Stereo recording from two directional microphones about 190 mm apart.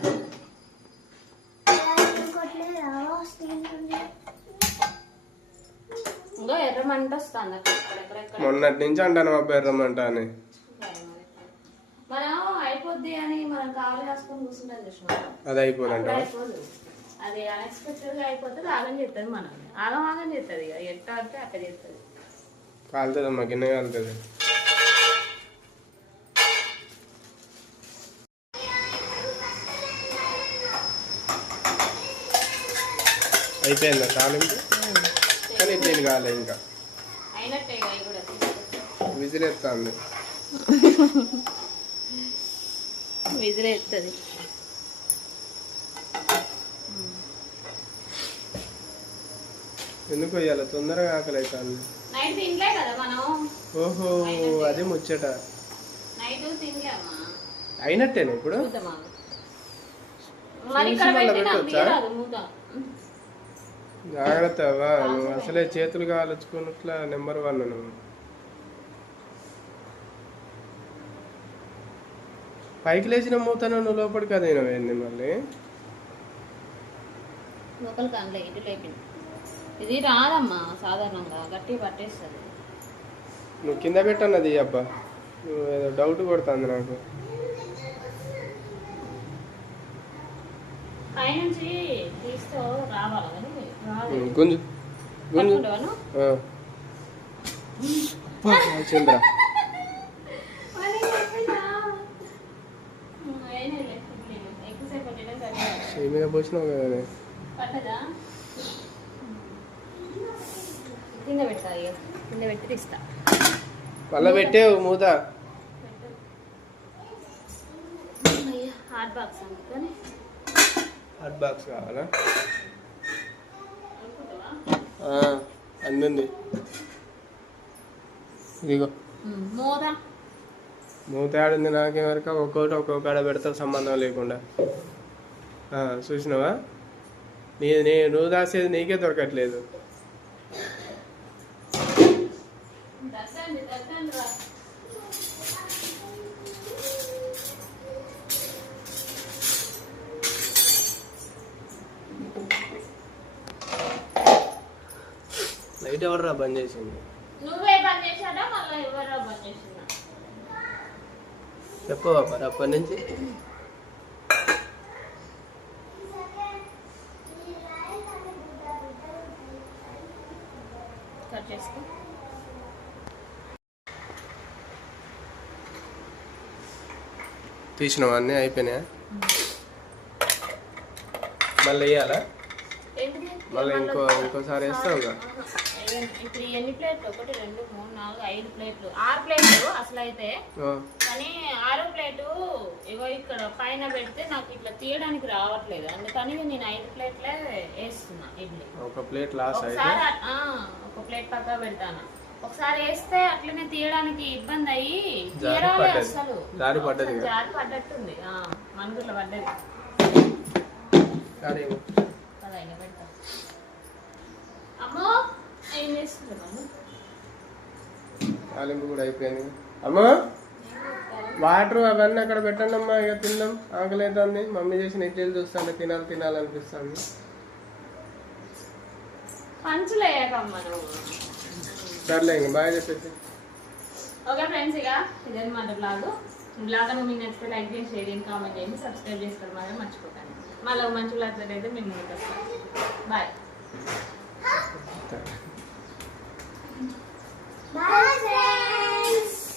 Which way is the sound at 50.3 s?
5° left (ahead or behind).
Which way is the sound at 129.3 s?
20° right (ahead or behind).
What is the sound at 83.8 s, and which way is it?
A man's voice, centre (ahead or behind).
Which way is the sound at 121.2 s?
Centre (ahead or behind).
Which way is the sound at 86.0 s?
Centre (ahead or behind).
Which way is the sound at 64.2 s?
5° left (ahead or behind).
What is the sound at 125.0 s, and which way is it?
Speech, centre (ahead or behind).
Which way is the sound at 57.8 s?
Centre (ahead or behind).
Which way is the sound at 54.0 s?
5° left (ahead or behind).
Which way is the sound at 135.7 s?
Centre (ahead or behind).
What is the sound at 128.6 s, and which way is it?
Speech, centre (ahead or behind).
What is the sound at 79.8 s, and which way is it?
A woman's voice, 30° right (ahead or behind).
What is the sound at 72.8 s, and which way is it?
A man's voice, centre (ahead or behind).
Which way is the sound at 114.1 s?
Centre (ahead or behind).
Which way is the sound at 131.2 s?
5° left (ahead or behind).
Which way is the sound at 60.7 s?
Centre (ahead or behind).